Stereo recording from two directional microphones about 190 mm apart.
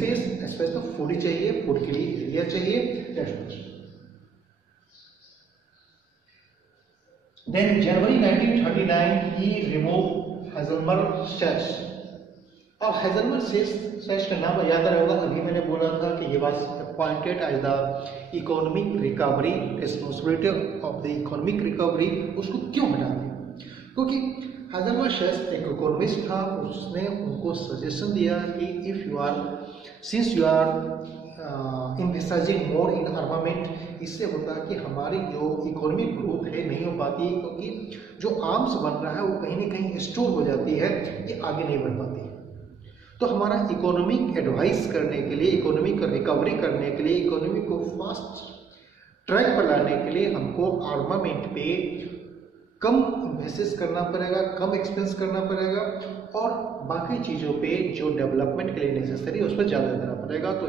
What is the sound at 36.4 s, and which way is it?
A man's voice, 10° left (ahead or behind).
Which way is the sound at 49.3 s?
10° left (ahead or behind).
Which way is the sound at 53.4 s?
15° left (ahead or behind).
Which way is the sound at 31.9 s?
15° left (ahead or behind).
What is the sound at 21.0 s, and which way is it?
A man's voice, 15° right (ahead or behind).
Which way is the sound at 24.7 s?
30° right (ahead or behind).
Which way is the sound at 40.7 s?
15° left (ahead or behind).